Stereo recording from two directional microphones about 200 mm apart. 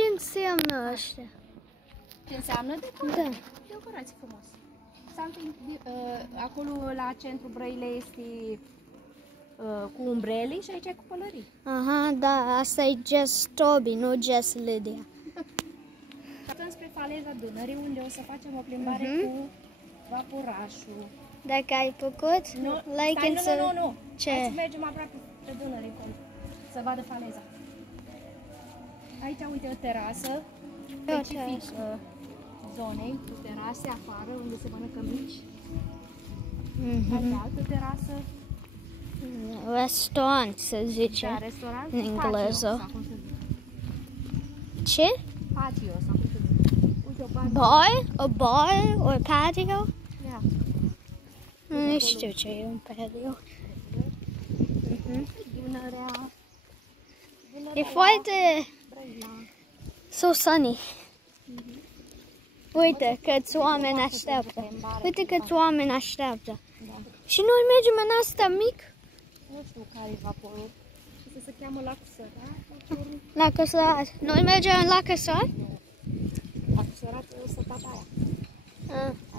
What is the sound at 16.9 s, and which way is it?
A woman's voice, 40° right (ahead or behind).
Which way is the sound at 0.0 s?
Centre (ahead or behind).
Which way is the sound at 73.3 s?
15° left (ahead or behind).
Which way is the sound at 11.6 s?
20° right (ahead or behind).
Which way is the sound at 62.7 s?
15° left (ahead or behind).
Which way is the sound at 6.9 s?
5° right (ahead or behind).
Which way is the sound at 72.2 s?
40° right (ahead or behind).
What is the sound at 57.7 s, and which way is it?
Speech, 5° left (ahead or behind).